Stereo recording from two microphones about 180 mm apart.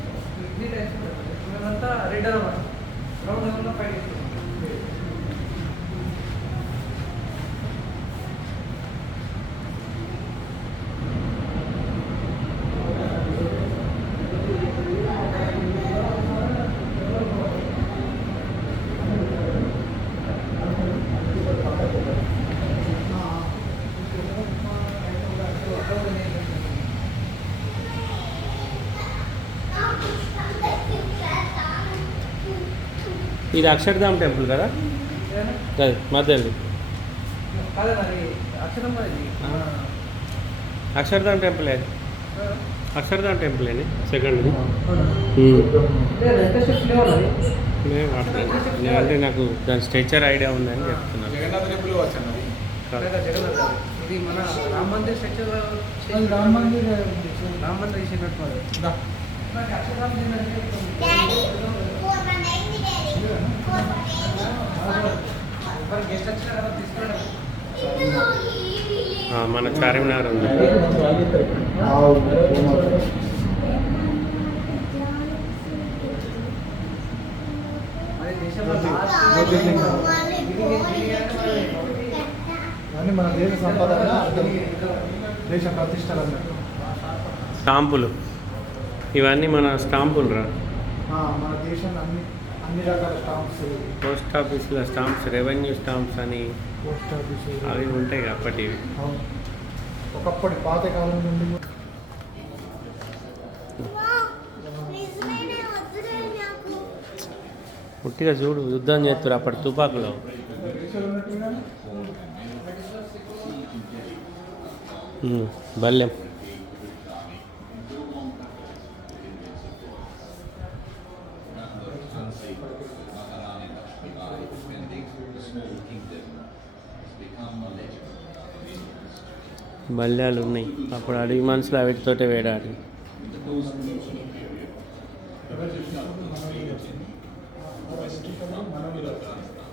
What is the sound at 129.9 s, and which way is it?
A man's voice, 20° right (ahead or behind).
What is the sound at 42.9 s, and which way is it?
A man's voice, 10° right (ahead or behind).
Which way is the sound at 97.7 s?
10° right (ahead or behind).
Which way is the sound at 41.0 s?
15° right (ahead or behind).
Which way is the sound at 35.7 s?
30° right (ahead or behind).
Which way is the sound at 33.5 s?
20° right (ahead or behind).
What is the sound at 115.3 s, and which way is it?
A man's voice, 30° right (ahead or behind).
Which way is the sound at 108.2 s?
15° right (ahead or behind).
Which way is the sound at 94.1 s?
10° right (ahead or behind).